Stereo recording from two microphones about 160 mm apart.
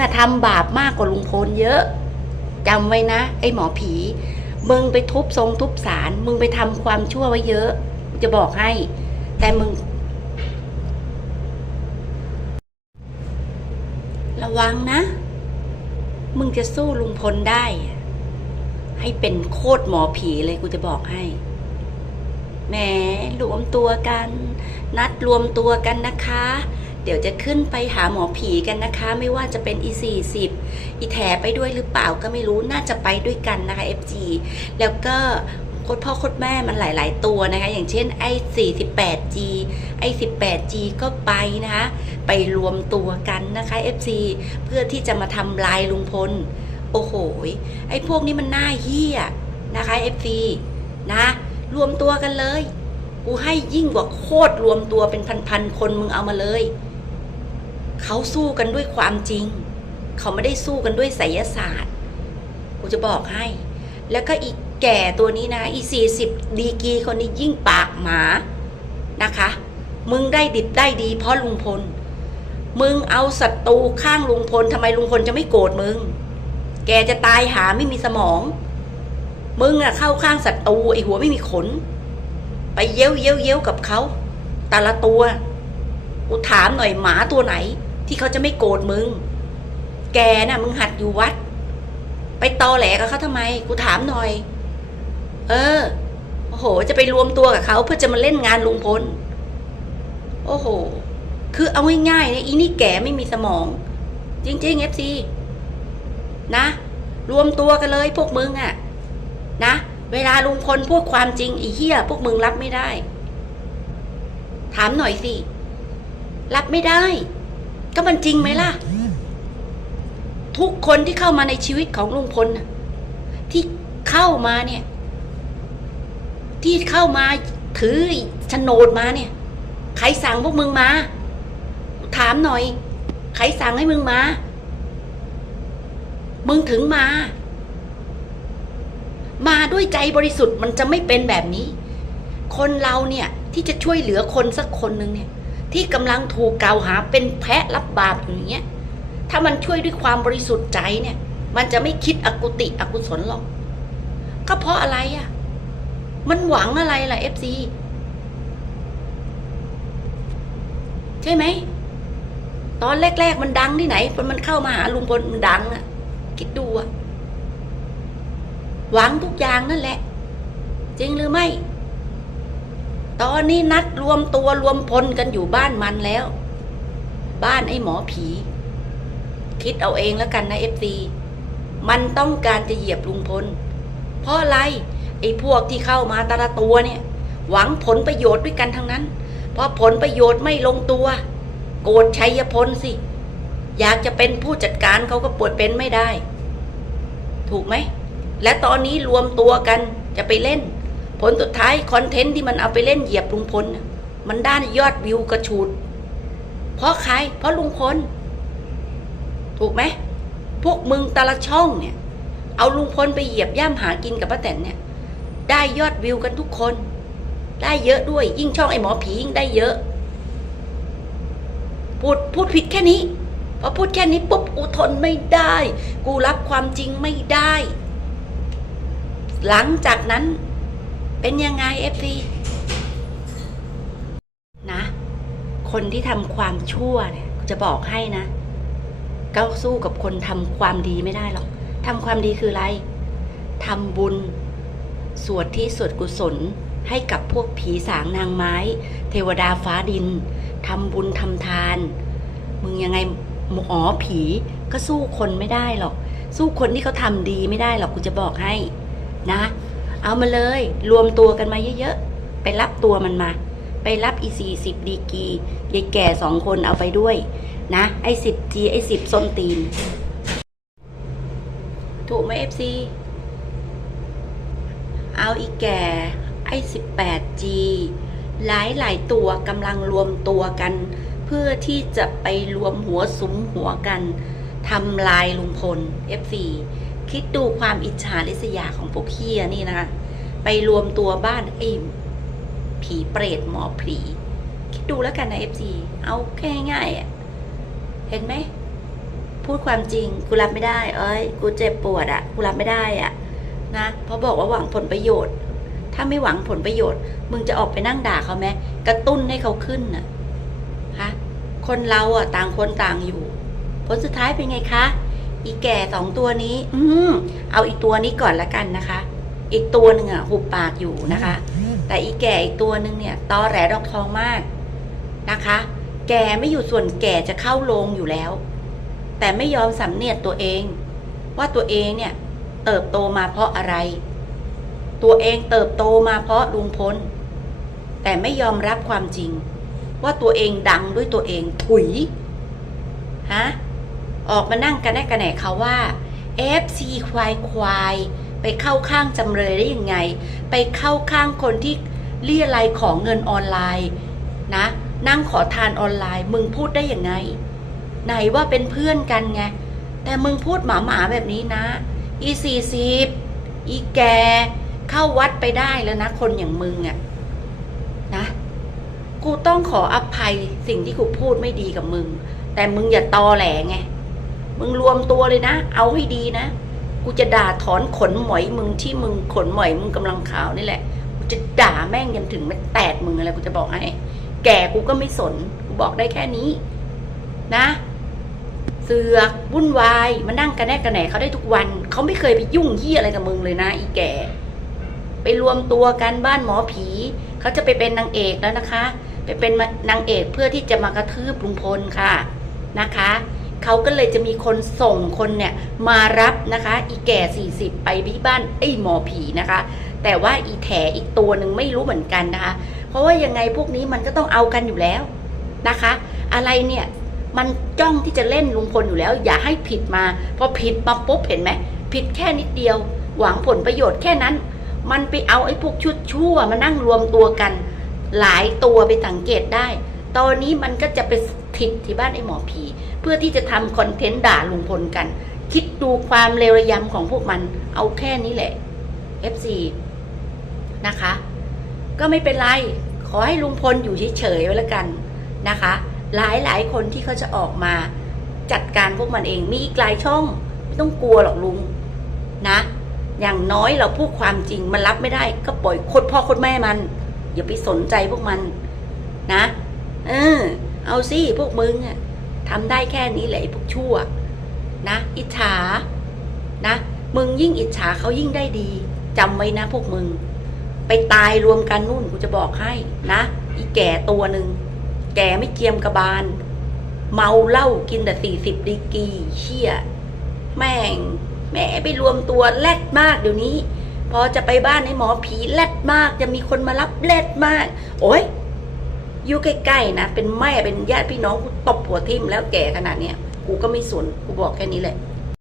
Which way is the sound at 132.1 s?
Centre (ahead or behind).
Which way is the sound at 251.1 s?
Centre (ahead or behind).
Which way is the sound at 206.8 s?
Centre (ahead or behind).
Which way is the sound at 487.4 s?
5° left (ahead or behind).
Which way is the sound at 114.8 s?
Centre (ahead or behind).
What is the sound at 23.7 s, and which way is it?
A woman's voice, 10° left (ahead or behind).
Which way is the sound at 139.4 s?
Centre (ahead or behind).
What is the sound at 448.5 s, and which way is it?
A woman's voice, 10° right (ahead or behind).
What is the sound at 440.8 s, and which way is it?
A woman's voice, 10° right (ahead or behind).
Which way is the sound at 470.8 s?
Centre (ahead or behind).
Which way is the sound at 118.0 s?
Centre (ahead or behind).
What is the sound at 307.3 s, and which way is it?
A woman's voice, centre (ahead or behind).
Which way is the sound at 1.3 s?
15° right (ahead or behind).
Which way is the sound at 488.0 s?
15° left (ahead or behind).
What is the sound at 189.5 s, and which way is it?
Speech, centre (ahead or behind).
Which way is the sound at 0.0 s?
Centre (ahead or behind).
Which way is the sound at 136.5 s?
Centre (ahead or behind).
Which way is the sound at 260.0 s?
5° right (ahead or behind).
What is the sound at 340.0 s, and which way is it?
A woman's voice, centre (ahead or behind).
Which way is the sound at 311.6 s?
Centre (ahead or behind).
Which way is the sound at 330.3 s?
5° right (ahead or behind).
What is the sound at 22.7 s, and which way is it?
A woman's voice, 5° left (ahead or behind).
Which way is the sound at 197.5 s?
Centre (ahead or behind).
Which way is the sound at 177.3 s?
Centre (ahead or behind).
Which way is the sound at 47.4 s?
5° left (ahead or behind).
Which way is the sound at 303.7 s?
Centre (ahead or behind).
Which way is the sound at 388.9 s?
10° right (ahead or behind).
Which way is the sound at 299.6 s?
Centre (ahead or behind).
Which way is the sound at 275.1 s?
Centre (ahead or behind).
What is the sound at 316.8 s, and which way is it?
Speech, 20° right (ahead or behind).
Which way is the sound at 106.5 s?
5° left (ahead or behind).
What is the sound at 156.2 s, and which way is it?
A woman's voice, 5° right (ahead or behind).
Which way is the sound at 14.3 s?
5° left (ahead or behind).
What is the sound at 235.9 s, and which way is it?
A woman's voice, centre (ahead or behind).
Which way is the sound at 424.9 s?
10° right (ahead or behind).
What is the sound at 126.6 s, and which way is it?
A woman's voice, centre (ahead or behind).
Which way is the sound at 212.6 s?
Centre (ahead or behind).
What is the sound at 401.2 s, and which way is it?
A woman's voice, 5° right (ahead or behind).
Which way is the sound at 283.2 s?
5° right (ahead or behind).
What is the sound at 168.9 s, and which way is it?
A woman's voice, centre (ahead or behind).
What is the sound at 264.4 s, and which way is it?
A woman's voice, 50° left (ahead or behind).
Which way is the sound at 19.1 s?
5° left (ahead or behind).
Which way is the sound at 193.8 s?
Centre (ahead or behind).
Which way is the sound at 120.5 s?
Centre (ahead or behind).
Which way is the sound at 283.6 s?
10° left (ahead or behind).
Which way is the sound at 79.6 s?
5° left (ahead or behind).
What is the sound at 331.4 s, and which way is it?
A woman's voice, centre (ahead or behind).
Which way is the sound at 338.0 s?
5° right (ahead or behind).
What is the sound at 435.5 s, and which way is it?
A woman's voice, 15° right (ahead or behind).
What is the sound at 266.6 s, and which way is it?
A woman's voice, 15° left (ahead or behind).